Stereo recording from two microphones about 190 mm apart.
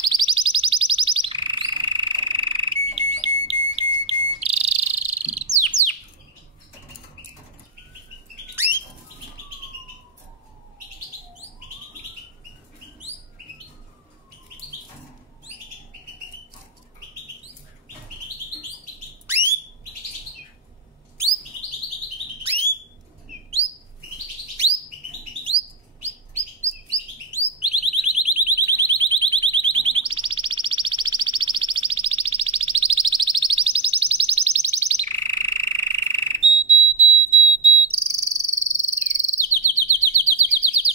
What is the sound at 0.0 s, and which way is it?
Frog, 20° right (ahead or behind).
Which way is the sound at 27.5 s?
Centre (ahead or behind).